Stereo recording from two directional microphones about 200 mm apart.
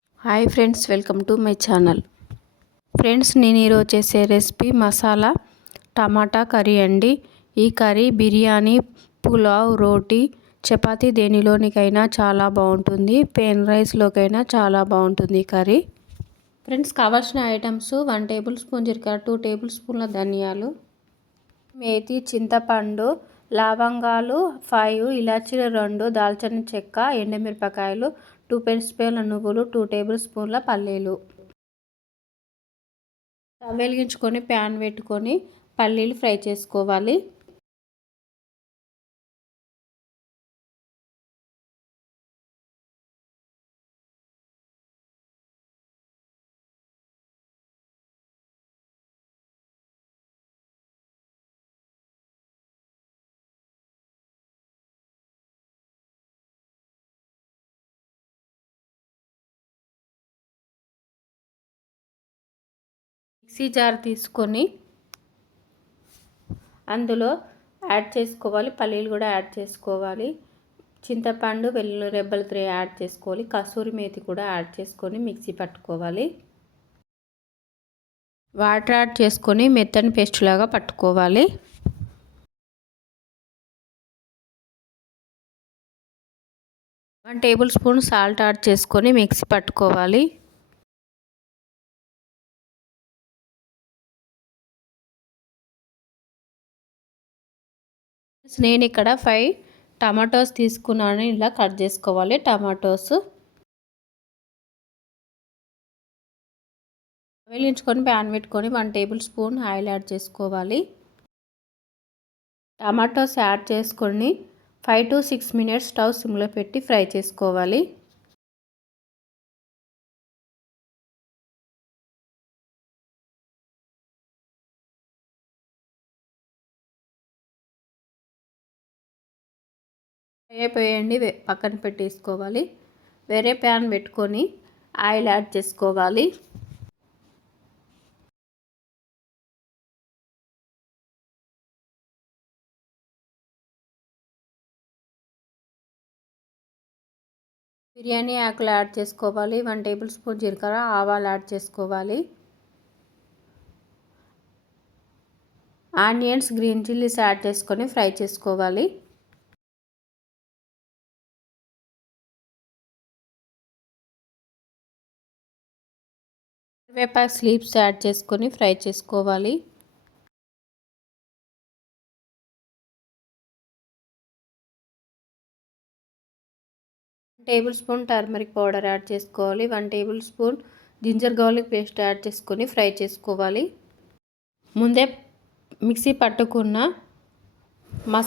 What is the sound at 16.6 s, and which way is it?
A woman's voice, 35° left (ahead or behind).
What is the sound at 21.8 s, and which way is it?
A woman's voice, 20° left (ahead or behind).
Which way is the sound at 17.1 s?
25° left (ahead or behind).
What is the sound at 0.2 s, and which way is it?
A woman's voice, 55° left (ahead or behind).